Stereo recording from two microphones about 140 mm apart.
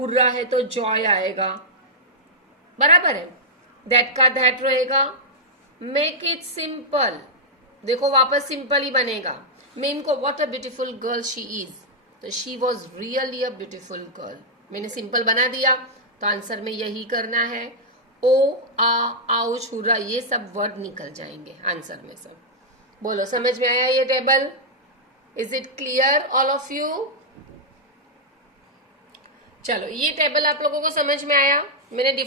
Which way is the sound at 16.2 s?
60° right (ahead or behind).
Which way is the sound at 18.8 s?
65° right (ahead or behind).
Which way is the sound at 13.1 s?
70° right (ahead or behind).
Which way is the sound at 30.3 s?
80° right.